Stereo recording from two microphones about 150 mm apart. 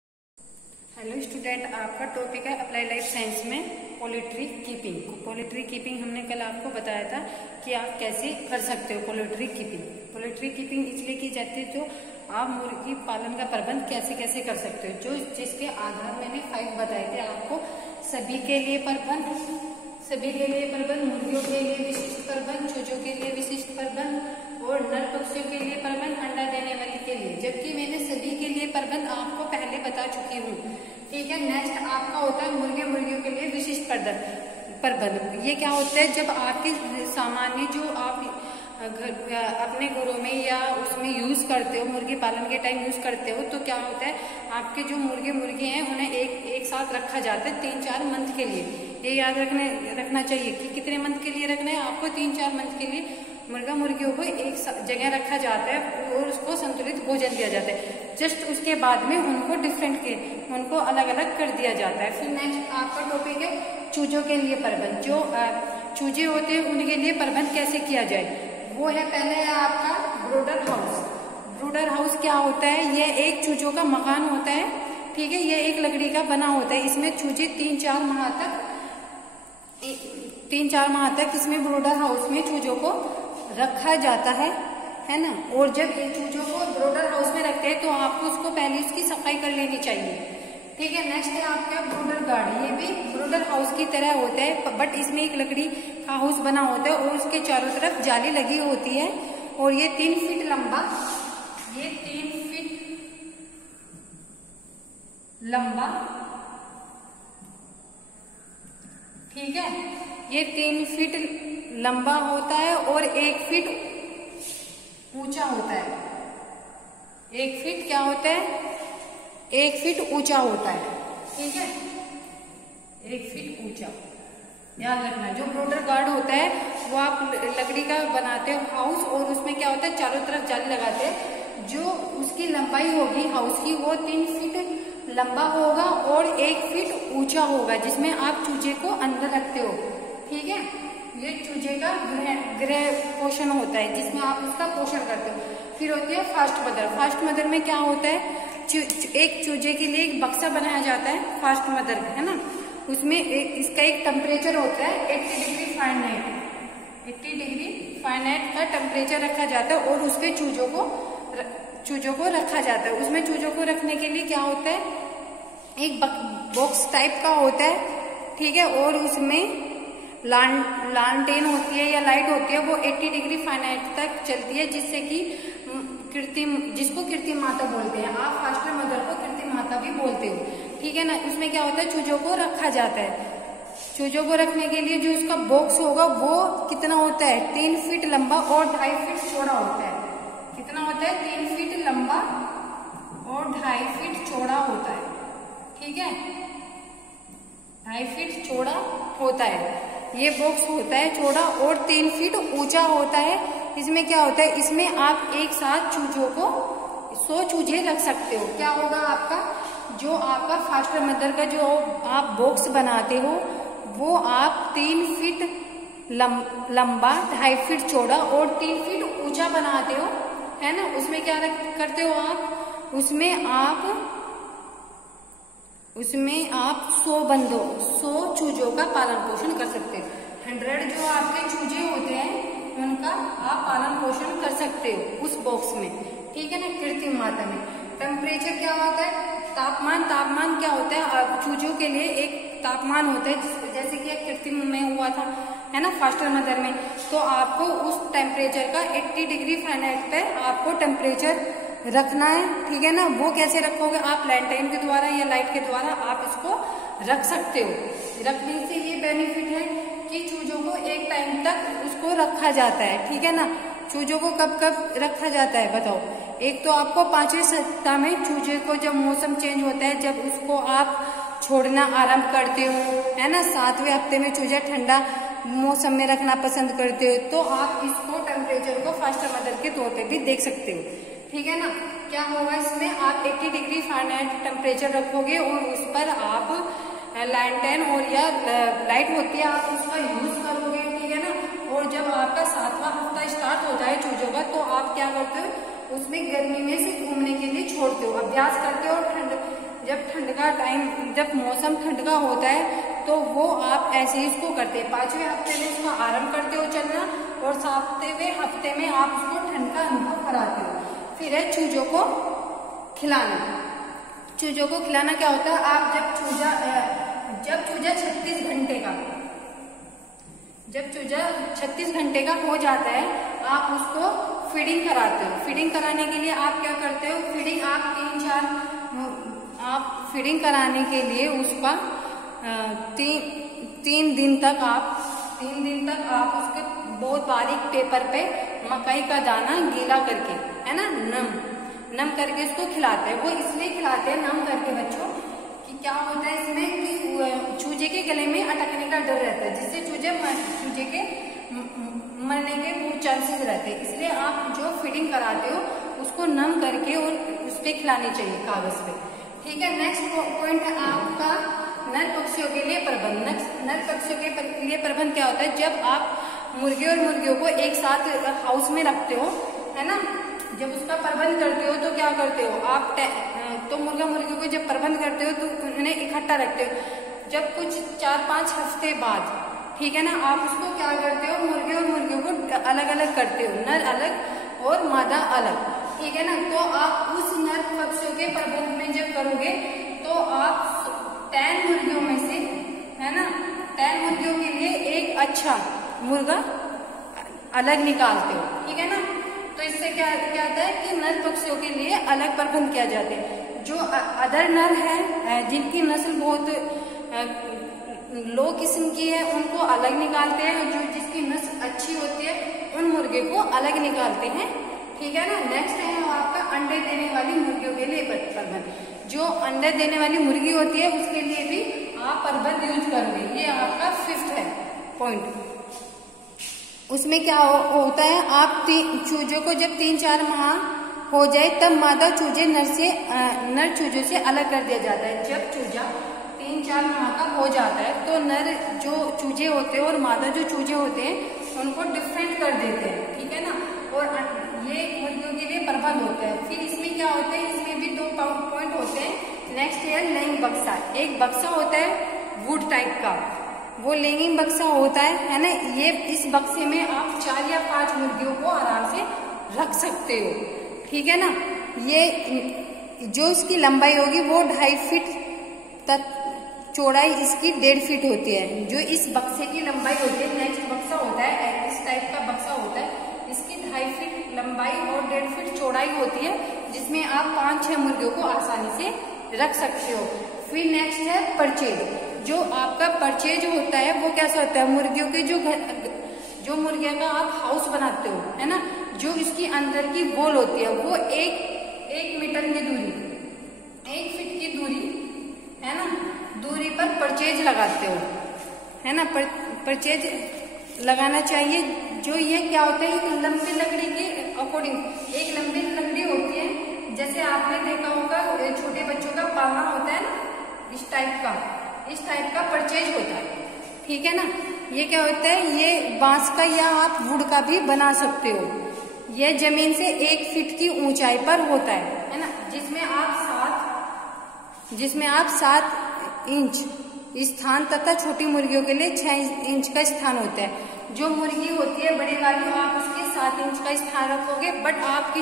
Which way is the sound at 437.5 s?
Centre (ahead or behind).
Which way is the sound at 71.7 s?
10° left (ahead or behind).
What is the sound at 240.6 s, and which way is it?
A woman's voice, 5° left (ahead or behind).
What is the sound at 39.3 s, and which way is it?
A woman's voice, 5° left (ahead or behind).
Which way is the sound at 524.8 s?
15° left (ahead or behind).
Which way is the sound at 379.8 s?
10° left (ahead or behind).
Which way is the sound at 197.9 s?
Centre (ahead or behind).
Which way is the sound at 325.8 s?
10° left (ahead or behind).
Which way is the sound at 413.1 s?
5° left (ahead or behind).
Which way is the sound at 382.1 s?
10° left (ahead or behind).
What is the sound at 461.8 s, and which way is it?
A woman's voice, 20° left (ahead or behind).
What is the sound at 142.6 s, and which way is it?
A woman's voice, centre (ahead or behind).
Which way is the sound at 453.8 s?
15° left (ahead or behind).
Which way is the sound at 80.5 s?
10° left (ahead or behind).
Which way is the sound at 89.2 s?
10° left (ahead or behind).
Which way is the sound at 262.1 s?
10° left (ahead or behind).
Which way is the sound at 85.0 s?
20° left (ahead or behind).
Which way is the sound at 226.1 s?
15° left (ahead or behind).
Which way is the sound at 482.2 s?
5° left (ahead or behind).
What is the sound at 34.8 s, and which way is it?
A woman's voice, 10° left (ahead or behind).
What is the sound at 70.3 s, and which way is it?
Music, 20° right (ahead or behind).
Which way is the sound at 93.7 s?
10° left (ahead or behind).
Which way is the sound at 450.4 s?
10° left (ahead or behind).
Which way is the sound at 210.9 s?
10° left (ahead or behind).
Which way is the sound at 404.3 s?
10° left (ahead or behind).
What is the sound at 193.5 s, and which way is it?
A woman's voice, centre (ahead or behind).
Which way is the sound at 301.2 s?
10° left (ahead or behind).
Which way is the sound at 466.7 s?
20° left (ahead or behind).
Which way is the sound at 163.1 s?
10° left (ahead or behind).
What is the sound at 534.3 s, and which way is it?
A woman's voice, centre (ahead or behind).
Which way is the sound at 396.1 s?
15° left (ahead or behind).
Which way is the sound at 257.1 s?
5° left (ahead or behind).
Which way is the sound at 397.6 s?
10° left (ahead or behind).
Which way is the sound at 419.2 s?
5° left (ahead or behind).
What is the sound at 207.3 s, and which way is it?
A woman's voice, 5° left (ahead or behind).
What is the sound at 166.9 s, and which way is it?
A woman's voice, 15° left (ahead or behind).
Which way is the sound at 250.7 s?
10° left (ahead or behind).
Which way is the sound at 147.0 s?
5° left (ahead or behind).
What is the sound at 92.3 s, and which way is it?
A woman's voice, centre (ahead or behind).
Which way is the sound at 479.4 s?
5° left (ahead or behind).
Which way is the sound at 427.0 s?
20° left (ahead or behind).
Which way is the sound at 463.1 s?
20° left (ahead or behind).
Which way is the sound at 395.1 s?
5° left (ahead or behind).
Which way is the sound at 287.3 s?
5° left (ahead or behind).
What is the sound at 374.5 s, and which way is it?
A woman's voice, 5° left (ahead or behind).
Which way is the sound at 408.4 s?
5° left (ahead or behind).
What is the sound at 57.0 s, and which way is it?
A woman's voice, 5° left (ahead or behind).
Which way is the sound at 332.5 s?
10° left (ahead or behind).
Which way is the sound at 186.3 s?
20° left (ahead or behind).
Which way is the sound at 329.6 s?
5° left (ahead or behind).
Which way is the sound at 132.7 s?
10° left (ahead or behind).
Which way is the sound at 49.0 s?
10° left (ahead or behind).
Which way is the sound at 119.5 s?
25° left (ahead or behind).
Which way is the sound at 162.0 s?
10° left (ahead or behind).